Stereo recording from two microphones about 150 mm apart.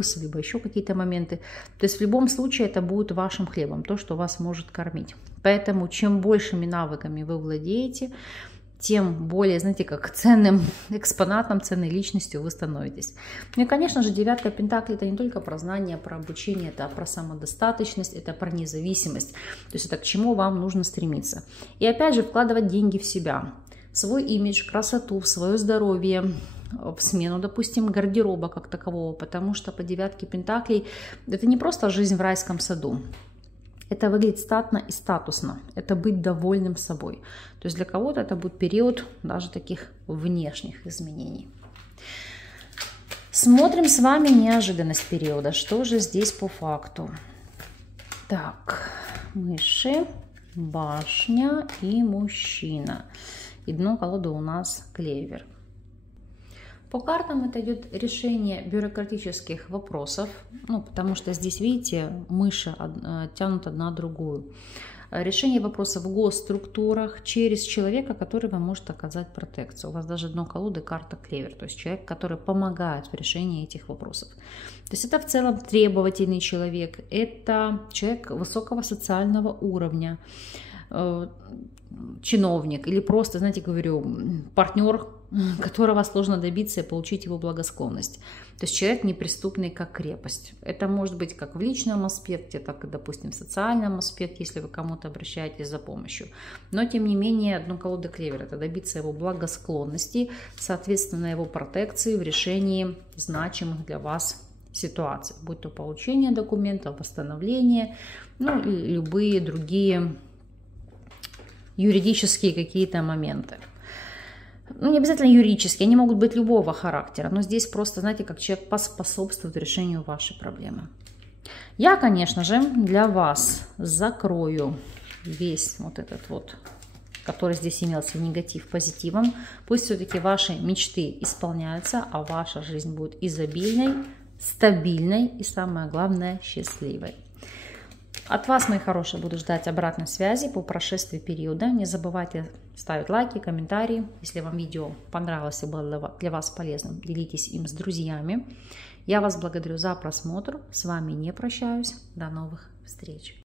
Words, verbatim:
либо еще какие-то моменты. То есть в любом случае это будет вашим хлебом, то, что вас может кормить. Поэтому чем большими навыками вы владеете, тем более, знаете, как ценным экспонатом, ценной личностью вы становитесь. Ну и, конечно же, девятка пентаклей — это не только про знания, про обучение, это про самодостаточность, это про независимость. То есть это к чему вам нужно стремиться. И опять же, вкладывать деньги в себя, в свой имидж, красоту, в свое здоровье, в смену, допустим, гардероба как такового, потому что по девятке пентаклей это не просто жизнь в райском саду. Это выглядит статно и статусно. Это быть довольным собой. То есть для кого-то это будет период даже таких внешних изменений. Смотрим с вами неожиданность периода. Что же здесь по факту? Так, мыши, башня и мужчина. И дно колоды у нас клевер. По картам это идет решение бюрократических вопросов, ну, потому что здесь, видите, мыши тянут одна другую. Решение вопросов в госструктурах через человека, который вам может оказать протекцию. У вас даже дно колоды карта клевер, то есть человек, который помогает в решении этих вопросов. То есть это в целом требовательный человек, это человек высокого социального уровня, чиновник или просто, знаете, говорю, партнер, которого сложно добиться и получить его благосклонность. То есть человек неприступный, как крепость. Это может быть как в личном аспекте, так и, допустим, в социальном аспекте, если вы кому-то обращаетесь за помощью. Но, тем не менее, дно колоды клевер — это добиться его благосклонности, соответственно, его протекции в решении значимых для вас ситуаций, будь то получение документов, восстановление, ну и любые другие юридические какие-то моменты. Ну, не обязательно юридические, они могут быть любого характера, но здесь просто, знаете, как человек поспособствует решению вашей проблемы. Я, конечно же, для вас закрою весь вот этот вот, который здесь имелся, негатив позитивом. Пусть все-таки ваши мечты исполняются, а ваша жизнь будет изобильной, стабильной и, самое главное, счастливой. От вас, мои хорошие, буду ждать обратной связи по прошествии периода. Не забывайте ставить лайки, комментарии. Если вам видео понравилось и было для вас полезным, делитесь им с друзьями. Я вас благодарю за просмотр. С вами не прощаюсь. До новых встреч.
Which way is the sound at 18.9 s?
10° right (ahead or behind).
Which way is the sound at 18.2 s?
5° left (ahead or behind).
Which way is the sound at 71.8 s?
Centre (ahead or behind).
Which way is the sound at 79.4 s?
50° left (ahead or behind).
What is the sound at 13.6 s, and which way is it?
A woman's voice, 10° left (ahead or behind).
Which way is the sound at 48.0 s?
15° left (ahead or behind).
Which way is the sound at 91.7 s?
25° right (ahead or behind).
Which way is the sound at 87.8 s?
35° left (ahead or behind).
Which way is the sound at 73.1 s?
40° left (ahead or behind).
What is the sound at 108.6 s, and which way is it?
Speech, 10° left (ahead or behind).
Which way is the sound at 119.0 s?
10° right (ahead or behind).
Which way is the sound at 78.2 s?
10° left (ahead or behind).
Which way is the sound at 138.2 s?
Centre (ahead or behind).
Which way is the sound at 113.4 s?
20° right (ahead or behind).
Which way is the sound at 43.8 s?
Centre (ahead or behind).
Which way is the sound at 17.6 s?
25° left (ahead or behind).